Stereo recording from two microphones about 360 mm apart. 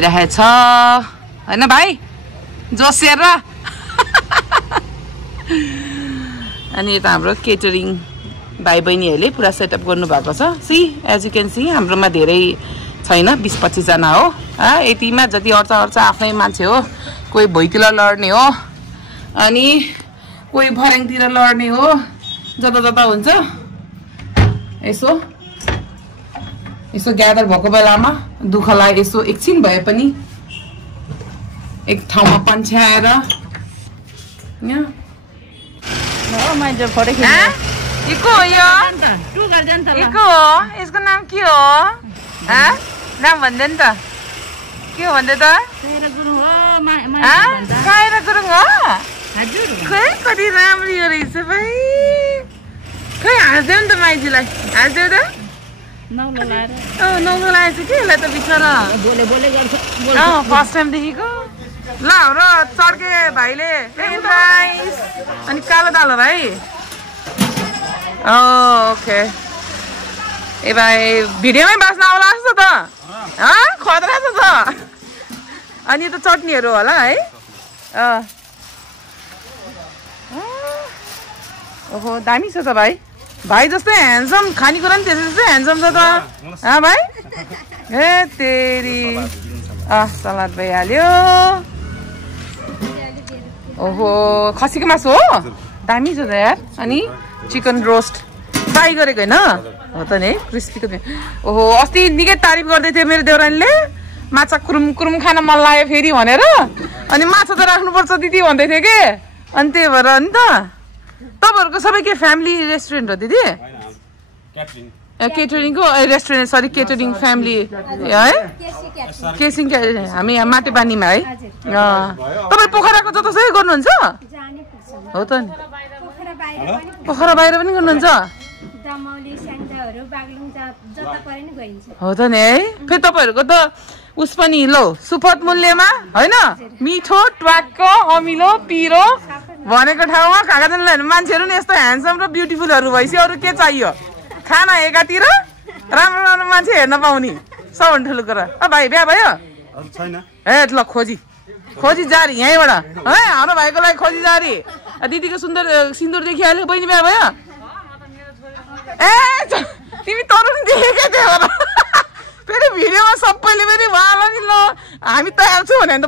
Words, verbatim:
रहेछ हैन भाइ जोसेर र अनि यता हाम्रो केटरिङ भाइ बहिनीहरुले पुरा सेटअप गर्नु भएको छ सी एज यु क्यान सी हाम्रोमा धेरै छैन बीस पच्चीस जना हो अ यतिमा जति अर्चा अर्चा आफ्नै मान्छे हो कोही भुइँतिर लड्ने हो अनि कोही भर्याङतिर लड्ने हो जता जता हुन्छ यसो यसो ग्यादर भएको बेलामा दुःखलाई यसो एकछिन भए पनि एक ठाउँमा पन्छ्याएर यहाँ हो माइजर फोटो खिच्न इको हो यो टु गर्दैन त इको हो यसको नाम के हो ह नाम भन्दै नि त के हो भन्दै त कायरा गुरुङ हो माइजर भन्छ कायरा गुरुङ हो हजुर खै कति राम्रो यो रहेछ भाइ खै हाल्दै नि त माइजीलाई हाल्दै त नौलो लाएर अ नौलो लाएछ के ल त बिचरा बोले बोले गर्छ अ फर्स्ट टाइम देखेको ल र चर्के भाइले फ्रेन्च फ्राइज अनि कालो दाल हो भाइ ओ ओके ए भाइ भिडियोमै बास्न आउला जस्तो त ह खतरा छ त अनि त चटनीहरु होला है अ ओहो दामी छ त भाइ भाइ जस्तै ह्यान्डसम खानेकुरा नि त्यसै ह्यान्डसम छ त ह भाइ ए तेरी अ सलाद भइहाल्यो ओहो खसीको मासु हो दामी छ त यार अनि चिकन रोस्ट फ्राई गरेको हैन हो त नि क्रिस्पीको ओहो अस्ति निकै तारिफ गर्दै थियो मेरो देउरानीले माछा कुरुम कुरुम खान मन लाग्यो फेरि भनेर अनि माछा त राख्नु पर्छ दिदी भन्दै थियो के अनि त्यही भएर नि त तपाईहरुको सबै के फ्यामिली रेस्टुरेन्ट हो दिदी क्याटरिङ केटरिङको रेस्टुरेन्ट सरी केटरिङ फ्यामिली है केसिङ हामी यहाँ माटेपानीमा है तपाई पोखराको जतोसै गर्नुहुन्छ हो त नि पोखरा बाहिर पनि गर्नुहुन्छ हो त नि है फेरि तपाईहरुको त उस पनि लो सुपथ मूल्यमा हैन मिठो ट्वाक्क अमिलो पिरो भनेको ठाउँमा कागजनलाई मान्छेहरु नि यस्तो ह्यान्डसम र ब्युटिफुलहरु भइसि अरु के चाहियो खाना एकातिर राम्रो राम्रो मान्छे हेर्न पाउने सबभन्दा ठुलो कुरा अ भाइ बिहा भयो छैन ए ल खोजी खोजी जारी यहीबाट है हाम्रो भाइको लागि खोजी जारी दिदीको सुन्दर सिन्दुर देखिहाल्यो बहिनी बिहा भयो ए तिमी तरुण देखेकै थियौ र फेरि भिडियोमा सबैले फेरि वाला नि ल हामी तयार छौ भने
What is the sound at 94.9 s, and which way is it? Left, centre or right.
A woman's voice, centre.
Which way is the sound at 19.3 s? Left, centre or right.
Left.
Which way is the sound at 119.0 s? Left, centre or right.
Centre.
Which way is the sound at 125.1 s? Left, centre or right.
Centre.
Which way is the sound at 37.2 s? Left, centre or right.
Centre.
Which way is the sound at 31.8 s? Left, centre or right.
Centre.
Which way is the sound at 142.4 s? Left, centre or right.
Centre.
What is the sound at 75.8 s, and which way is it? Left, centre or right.
Speech, centre.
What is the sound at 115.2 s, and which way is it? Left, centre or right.
A woman's voice, centre.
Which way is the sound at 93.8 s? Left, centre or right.
Centre.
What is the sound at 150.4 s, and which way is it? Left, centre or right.
A woman's voice, centre.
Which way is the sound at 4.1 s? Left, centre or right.
Centre.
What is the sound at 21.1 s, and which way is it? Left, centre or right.
Speech, centre.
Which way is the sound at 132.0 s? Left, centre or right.
Centre.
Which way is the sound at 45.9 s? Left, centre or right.
Right.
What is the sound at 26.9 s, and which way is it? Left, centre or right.
A woman's voice, centre.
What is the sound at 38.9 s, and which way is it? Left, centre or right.
Speech, right.